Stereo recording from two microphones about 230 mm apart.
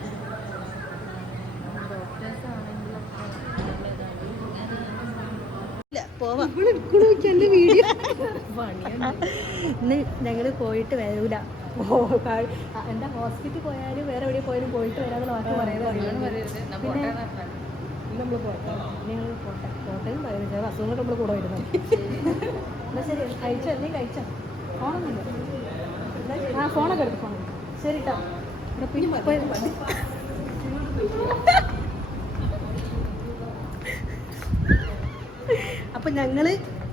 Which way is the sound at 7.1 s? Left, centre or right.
Right.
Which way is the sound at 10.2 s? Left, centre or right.
Centre.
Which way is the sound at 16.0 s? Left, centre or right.
Centre.